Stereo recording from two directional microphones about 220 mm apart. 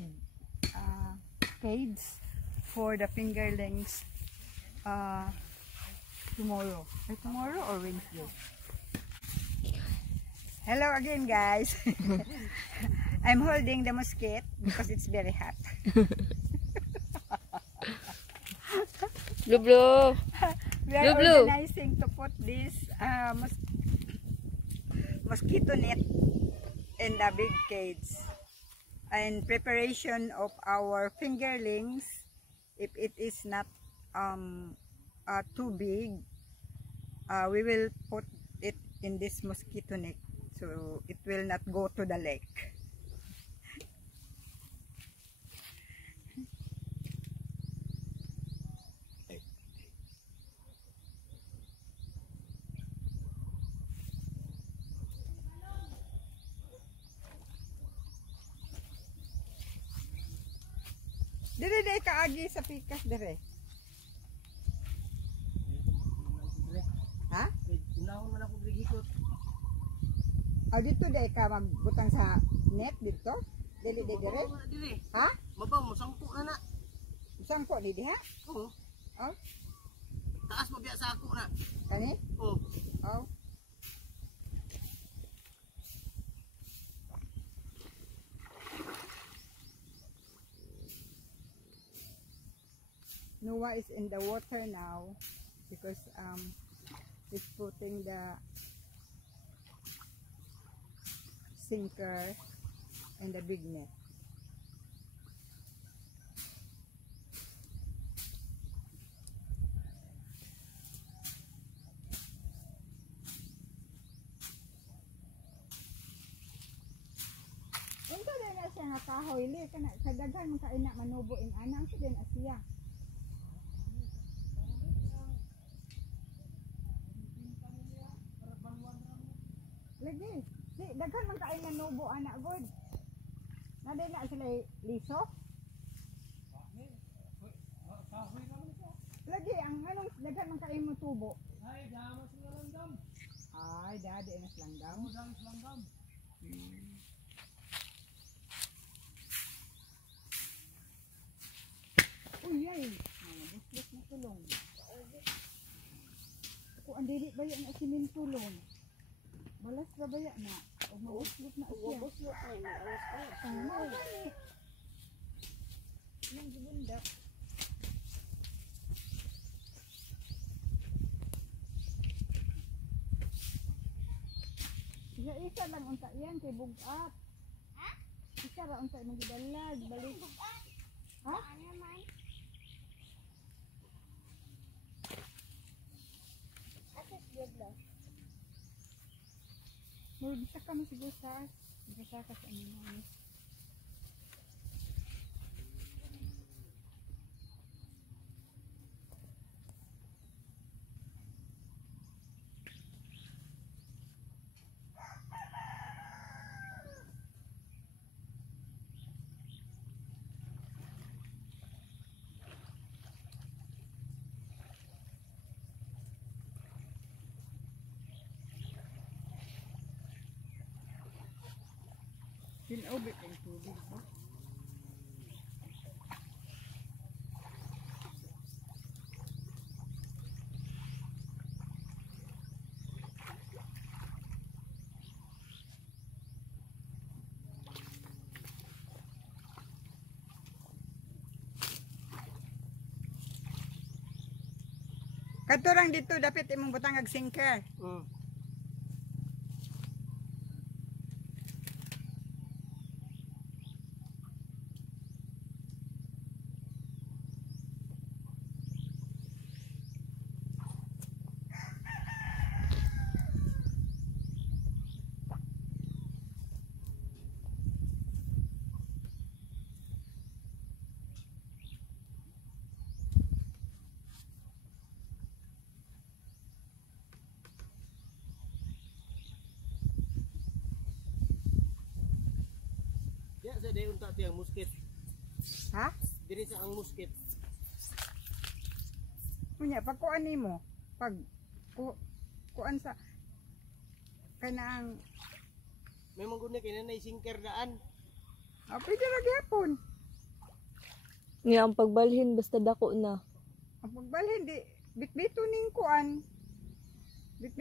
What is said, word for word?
uh, cage for the fingerlings uh, tomorrow. Or tomorrow or Wednesday. Hello again, guys. I'm holding the mosquito because it's very hot. Blue blue. We are blue, organizing blue. to put this uh, mos mosquito net in the big cage in preparation of our fingerlings. If it is not um, uh, too big, uh, we will put it in this mosquito net so it will not go to the lake. Dire dire kaagi sa pikas dire. Ha? Unahon man ako gigikot. Ah, dito day ka magbutang sa net dito? Dili dire dire. Ha? Mabaw mo sangko na na. Sangko di di ha? Oo. Oh. Taas mo biya sa ako na. Kani? Oo. Oh. Noah is in the water now because um, he's putting the sinker in the big net. Ito din na siya nga kahoy, kadaghan mong kaina manubo in anang siya din asiya. Lagi, si daghan man kain nga nubo anak god. Naday na sila liso. Lagi ang anong daghan man kain mo tubo. Ay, dama sila langgam. Ay, dadi na langgam. Oh, dami langgam. Hmm. Uy, ay. Busbus na tulong. Ako ang dili ba yan na simin tulong. Balas ra baya na. O mabuslot na siya. Mabuslot na yun. Alas-alas. Ano gani? Yung gibundak. Isa-isa lang unta yan kay bugat. Ha? Isa ra unta magidalag. Balik. Bugat? Ha? Ano naman? Asas biyagla. Bisa kami siguro sa bisa ka sa inyo namin. Sinobit ang tubig mo. Katurang dito dapat imong butang ag sinker. Mm. Sa day unta tiyang musket. Ha? Diri sa ang musket. Unya pag kuan nimo, pag ku, kuan sa kanang may mangguni kay nanay sinker daan. Ah, pwede ra gyapon. Nga ang pagbalhin basta dako na. Ang pagbalhin di bitbito ning kuan.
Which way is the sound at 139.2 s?
35° right (ahead or behind).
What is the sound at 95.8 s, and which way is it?
Speech, 20° right (ahead or behind).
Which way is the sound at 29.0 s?
10° left (ahead or behind).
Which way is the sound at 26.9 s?
10° left (ahead or behind).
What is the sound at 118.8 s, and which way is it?
A child's voice, 30° right (ahead or behind).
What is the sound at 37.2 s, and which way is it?
Speech, 5° left (ahead or behind).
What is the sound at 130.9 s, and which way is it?
Speech, 30° right (ahead or behind).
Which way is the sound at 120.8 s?
30° right (ahead or behind).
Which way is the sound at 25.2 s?
5° left (ahead or behind).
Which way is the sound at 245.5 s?
25° left (ahead or behind).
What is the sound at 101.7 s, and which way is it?
Speech, 20° right (ahead or behind).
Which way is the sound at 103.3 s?
20° right (ahead or behind).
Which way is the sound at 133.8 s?
35° right (ahead or behind).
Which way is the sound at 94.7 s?
20° right (ahead or behind).